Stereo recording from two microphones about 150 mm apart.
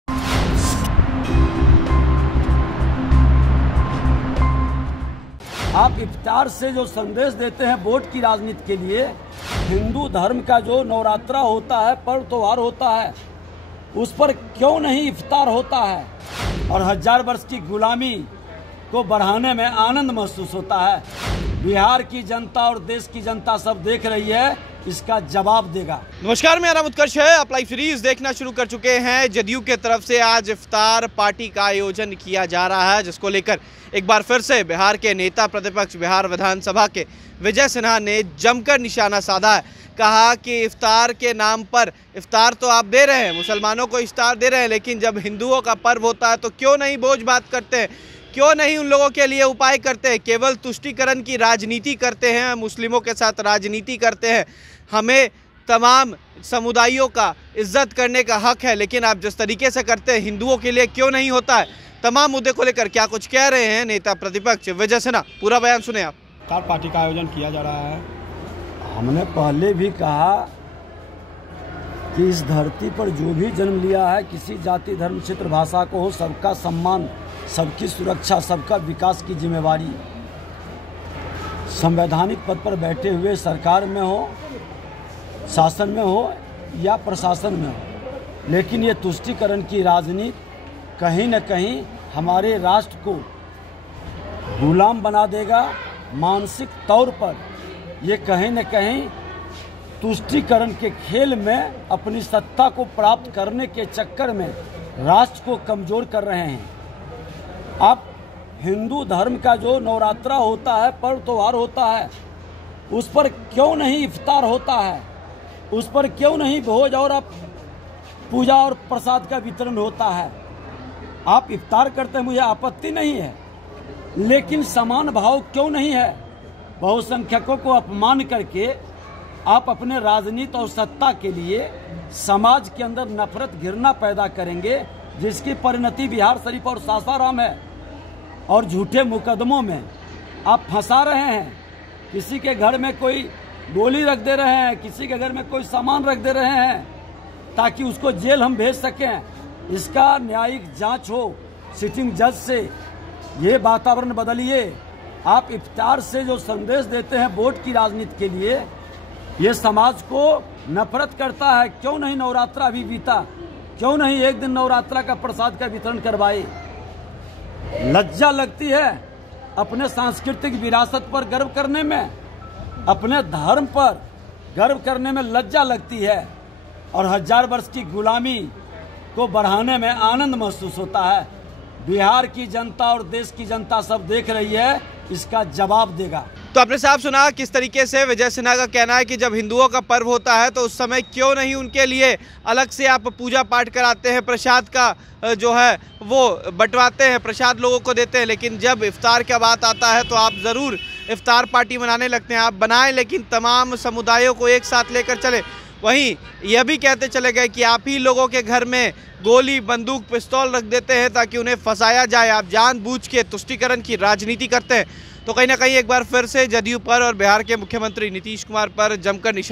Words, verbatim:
आप इफ्तार से जो संदेश देते हैं वोट की राजनीति के लिए, हिंदू धर्म का जो नवरात्रा होता है, पर्व त्योहार होता है, उस पर क्यों नहीं इफ्तार होता है? और हजार वर्ष की गुलामी को बढ़ाने में आनंद महसूस होता है। बिहार की जनता और देश की जनता सब देख रही है, इसका जवाब देगा। नमस्कार, मेरा नाम उत्कर्ष है। आप लाइव सीरीज देखना शुरू कर चुके हैं। जदयू के तरफ से आज इफ्तार पार्टी का आयोजन किया जा रहा है, जिसको लेकर एक बार फिर से बिहार के नेता प्रतिपक्ष बिहार विधानसभा के विजय सिन्हा ने जमकर निशाना साधा है। कहा कि इफ्तार के नाम पर इफ्तार तो आप दे रहे हैं, मुसलमानों को इफ्तार दे रहे हैं, लेकिन जब हिंदुओं का पर्व होता है तो क्यों नहीं बोझ बात करते हैं, क्यों नहीं उन लोगों के लिए उपाय करते हैं? केवल तुष्टीकरण की राजनीति करते हैं, मुस्लिमों के साथ राजनीति करते हैं। हमें तमाम समुदायों का इज्जत करने का हक है, लेकिन आप जिस तरीके से करते हैं हिंदुओं के लिए क्यों नहीं होता है? तमाम मुद्दे को लेकर क्या कुछ कह रहे हैं नेता प्रतिपक्ष विजय सिन्हा, पूरा बयान सुने आप। इफ्तार पार्टी का आयोजन किया जा रहा है। हमने पहले भी कहा कि इस धरती पर जो भी जन्म लिया है, किसी जाति धर्म क्षेत्र भाषा को हो, सबका सम्मान, सबकी सुरक्षा, सबका विकास की जिम्मेवारी संवैधानिक पद पर बैठे हुए सरकार में हो, शासन में हो या प्रशासन में हो। लेकिन ये तुष्टीकरण की राजनीति कहीं न कहीं हमारे राष्ट्र को गुलाम बना देगा। मानसिक तौर पर ये कहीं न कहीं तुष्टीकरण के खेल में अपनी सत्ता को प्राप्त करने के चक्कर में राष्ट्र को कमज़ोर कर रहे हैं। अब हिंदू धर्म का जो नवरात्रा होता है, पर्व त्योहार होता है, उस पर क्यों नहीं इफ्तार होता है? उस पर क्यों नहीं भोज और अब पूजा और प्रसाद का वितरण होता है? आप इफ्तार करते हैं, मुझे आपत्ति नहीं है, लेकिन समान भाव क्यों नहीं है? बहुसंख्यकों को अपमान करके आप अपने राजनीति और सत्ता के लिए समाज के अंदर नफरत घृणा पैदा करेंगे, जिसकी परिणति बिहार शरीफ और सासाराम है। और झूठे मुकदमों में आप फंसा रहे हैं। किसी के घर में कोई गोली रख दे रहे हैं, किसी के घर में कोई सामान रख दे रहे हैं, ताकि उसको जेल हम भेज सकें। इसका न्यायिक जांच हो सिटिंग जज से। ये वातावरण बदलिए। आप इफ्तार से जो संदेश देते हैं वोट की राजनीति के लिए, ये समाज को नफरत करता है। क्यों नहीं नवरात्रा अभी बीता, क्यों नहीं एक दिन नवरात्रा का प्रसाद का वितरण करवाए? लज्जा लगती है अपने सांस्कृतिक विरासत पर गर्व करने में, अपने धर्म पर गर्व करने में लज्जा लगती है। और हजार वर्ष की गुलामी को बढ़ाने में आनंद महसूस होता है। बिहार की जनता और देश की जनता सब देख रही है, इसका जवाब देगा। तो आपने साहब सुना किस तरीके से विजय सिन्हा का कहना है कि जब हिंदुओं का पर्व होता है तो उस समय क्यों नहीं उनके लिए अलग से आप पूजा पाठ कराते हैं, प्रसाद का जो है वो बंटवाते हैं, प्रसाद लोगों को देते हैं, लेकिन जब इफ्तार का बात आता है तो आप ज़रूर इफ्तार पार्टी बनाने लगते हैं। आप बनाएं, लेकिन तमाम समुदायों को एक साथ लेकर चले। वहीं यह भी कहते चले गए कि आप ही लोगों के घर में गोली, बंदूक, पिस्तौल रख देते हैं ताकि उन्हें फंसाया जाए। आप जानबूझ के तुष्टीकरण की राजनीति करते हैं। तो कहीं ना कहीं एक बार फिर से जदयू पर और बिहार के मुख्यमंत्री नीतीश कुमार पर जमकर निशाना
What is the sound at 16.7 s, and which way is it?
Speech, 20° left (ahead or behind).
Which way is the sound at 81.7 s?
30° left (ahead or behind).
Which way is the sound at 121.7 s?
35° left (ahead or behind).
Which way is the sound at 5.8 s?
25° left (ahead or behind).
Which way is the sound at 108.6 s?
25° left (ahead or behind).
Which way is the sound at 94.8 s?
30° left (ahead or behind).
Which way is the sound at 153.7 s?
25° left (ahead or behind).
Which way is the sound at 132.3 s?
35° left (ahead or behind).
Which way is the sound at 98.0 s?
35° left (ahead or behind).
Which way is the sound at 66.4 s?
65° left (ahead or behind).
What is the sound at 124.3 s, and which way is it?
A man's voice, 45° left (ahead or behind).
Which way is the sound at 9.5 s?
Centre (ahead or behind).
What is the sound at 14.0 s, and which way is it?
A man's voice, 45° left (ahead or behind).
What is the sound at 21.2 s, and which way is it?
Speech, centre (ahead or behind).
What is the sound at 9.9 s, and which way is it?
Speech, 25° left (ahead or behind).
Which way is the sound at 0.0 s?
Centre (ahead or behind).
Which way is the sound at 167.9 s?
20° left (ahead or behind).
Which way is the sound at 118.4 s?
45° left (ahead or behind).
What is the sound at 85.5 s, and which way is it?
A man's voice, 35° left (ahead or behind).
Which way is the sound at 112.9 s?
45° left (ahead or behind).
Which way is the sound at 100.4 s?
30° left (ahead or behind).